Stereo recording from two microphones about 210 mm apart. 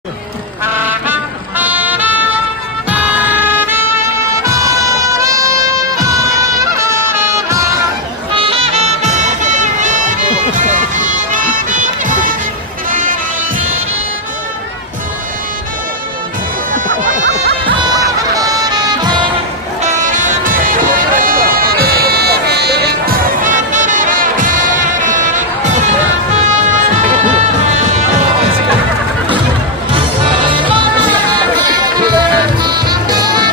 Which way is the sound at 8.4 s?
25° right (ahead or behind).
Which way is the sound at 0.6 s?
10° right (ahead or behind).